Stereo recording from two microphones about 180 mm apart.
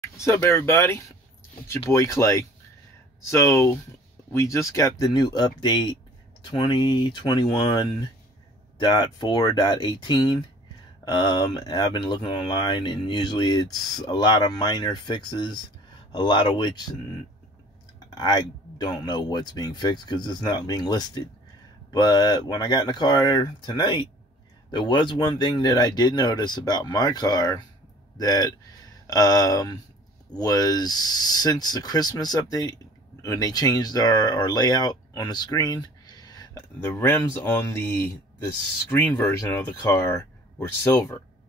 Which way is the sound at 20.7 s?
25° left (ahead or behind).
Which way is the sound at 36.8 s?
10° left (ahead or behind).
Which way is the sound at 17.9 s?
20° left (ahead or behind).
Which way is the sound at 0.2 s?
15° left (ahead or behind).